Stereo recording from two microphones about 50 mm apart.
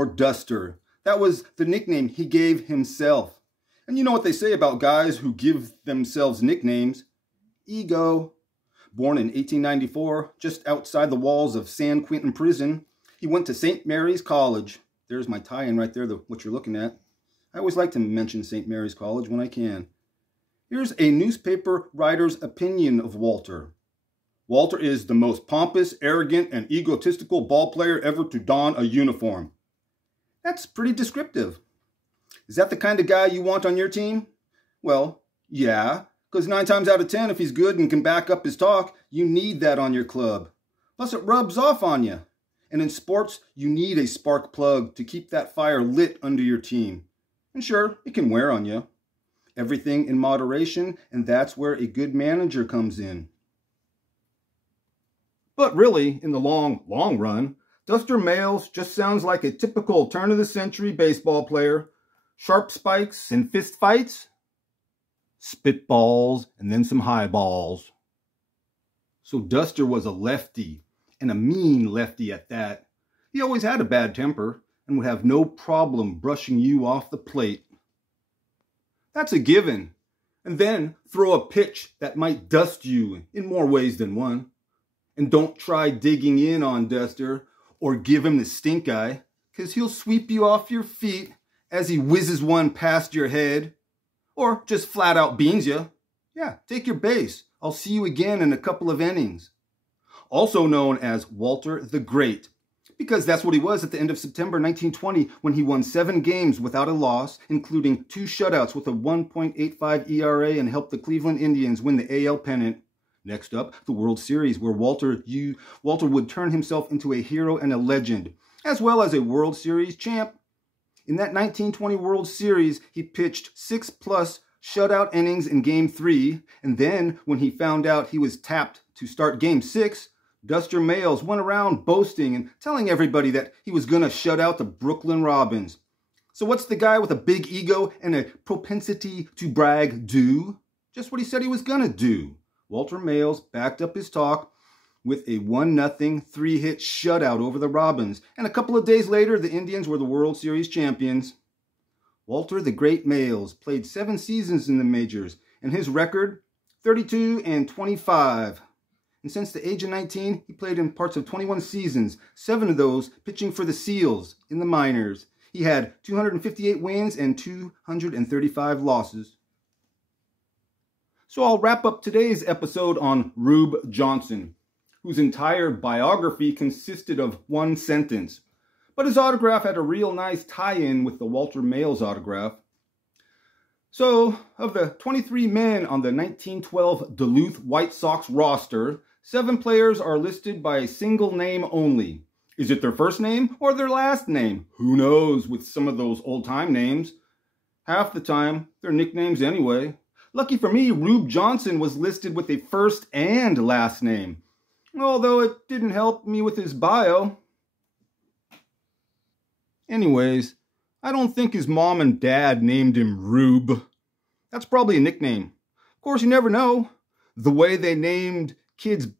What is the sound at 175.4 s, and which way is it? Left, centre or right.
Speech, left.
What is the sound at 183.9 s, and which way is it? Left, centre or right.
Speech, left.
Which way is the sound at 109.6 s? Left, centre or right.
Left.